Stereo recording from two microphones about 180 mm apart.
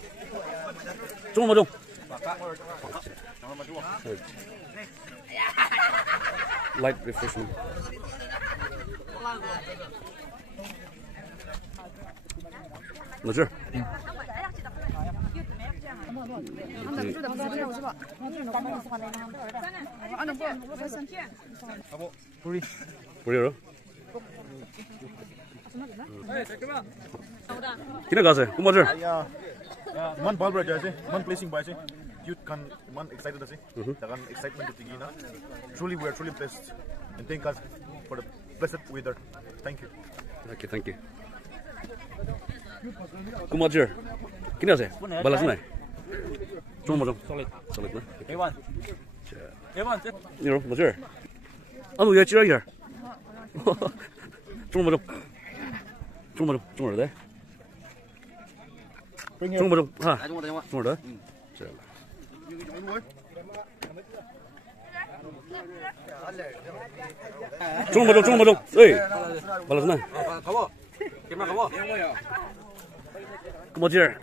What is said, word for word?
中不中？Light refreshment.老志。嗯。뿌리. 뿌리요? Kena kasih, kumar jer. Ya, man ball beraja sih, man placing by sih. Youth kan man excited sih, jangan excitement itu tinggi na. Truly we are truly blessed, and thank God for the blessed weather. Thank you. Okay, thank you. Kumar jer, kena kasih, balas nai. Jom macam. Solid, solid na. Ewan, Ewan, ni orang kumar jer. Anu ya cerah ya. Jom macam.中不中？中耳的。中不中？哈。中耳的。嗯。这样。中不中？中不中？哎。完了，呢。搞不？给嘛搞不？给么劲儿？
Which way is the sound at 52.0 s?
15° right (ahead or behind).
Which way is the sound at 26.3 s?
70° left (ahead or behind).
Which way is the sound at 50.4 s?
10° right (ahead or behind).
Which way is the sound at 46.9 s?
Centre (ahead or behind).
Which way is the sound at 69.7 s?
10° right (ahead or behind).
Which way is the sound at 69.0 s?
25° right (ahead or behind).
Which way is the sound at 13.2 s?
15° right (ahead or behind).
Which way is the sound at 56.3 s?
Centre (ahead or behind).